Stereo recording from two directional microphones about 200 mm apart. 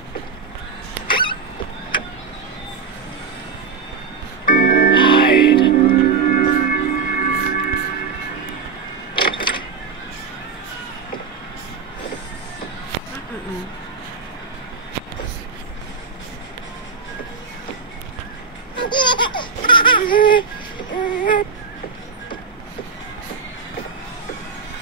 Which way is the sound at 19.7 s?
25° left (ahead or behind).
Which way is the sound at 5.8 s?
40° left (ahead or behind).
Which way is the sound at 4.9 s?
25° left (ahead or behind).